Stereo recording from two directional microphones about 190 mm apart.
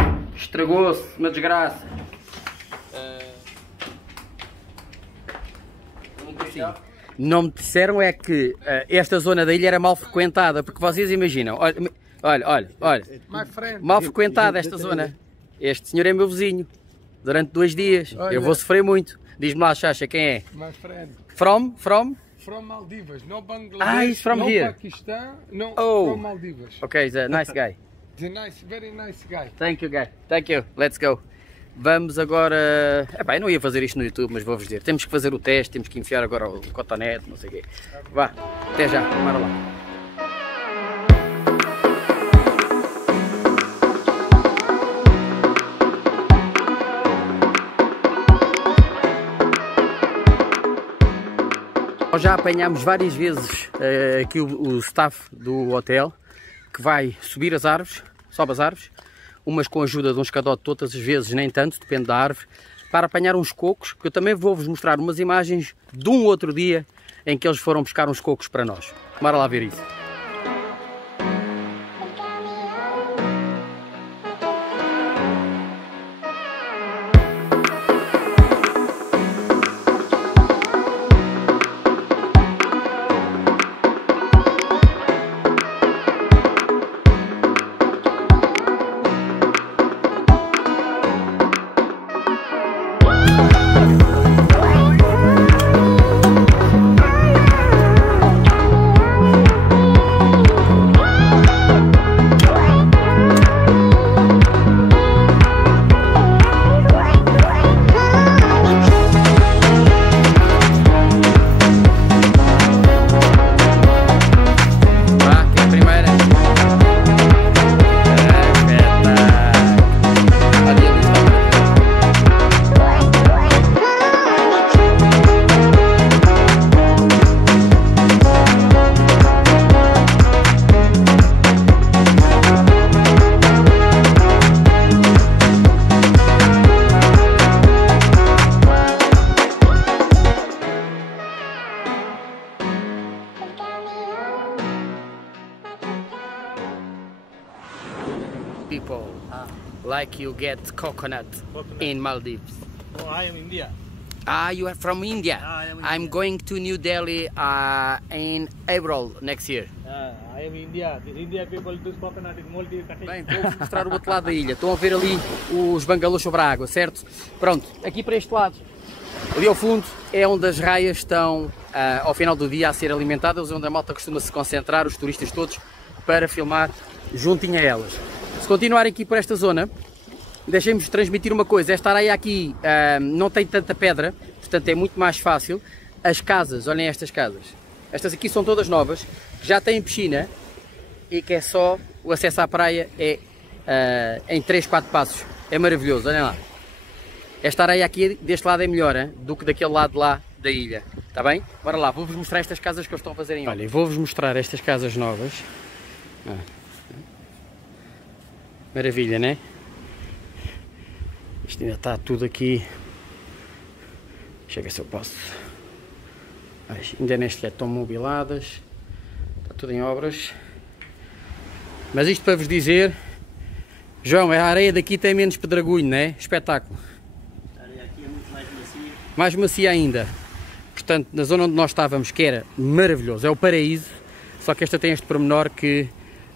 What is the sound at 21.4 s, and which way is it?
Speech, centre (ahead or behind).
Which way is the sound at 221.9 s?
Centre (ahead or behind).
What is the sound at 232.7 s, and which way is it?
Speech, 15° right (ahead or behind).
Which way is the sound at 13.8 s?
Centre (ahead or behind).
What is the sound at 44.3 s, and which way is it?
Music, centre (ahead or behind).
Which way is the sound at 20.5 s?
45° right (ahead or behind).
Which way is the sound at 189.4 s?
Centre (ahead or behind).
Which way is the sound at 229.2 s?
5° right (ahead or behind).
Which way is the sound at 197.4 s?
Centre (ahead or behind).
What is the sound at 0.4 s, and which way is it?
Speech, 15° right (ahead or behind).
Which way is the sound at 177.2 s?
15° right (ahead or behind).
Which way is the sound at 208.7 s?
5° left (ahead or behind).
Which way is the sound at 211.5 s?
10° right (ahead or behind).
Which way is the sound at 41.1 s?
Centre (ahead or behind).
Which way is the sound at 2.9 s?
5° right (ahead or behind).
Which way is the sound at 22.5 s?
45° right (ahead or behind).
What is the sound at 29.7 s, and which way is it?
Speech, centre (ahead or behind).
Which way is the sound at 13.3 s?
20° right (ahead or behind).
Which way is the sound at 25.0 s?
45° right (ahead or behind).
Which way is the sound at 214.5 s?
5° right (ahead or behind).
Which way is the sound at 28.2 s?
60° right (ahead or behind).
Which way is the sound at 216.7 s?
10° right (ahead or behind).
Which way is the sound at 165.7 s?
Centre (ahead or behind).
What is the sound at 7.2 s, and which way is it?
Speech, 5° right (ahead or behind).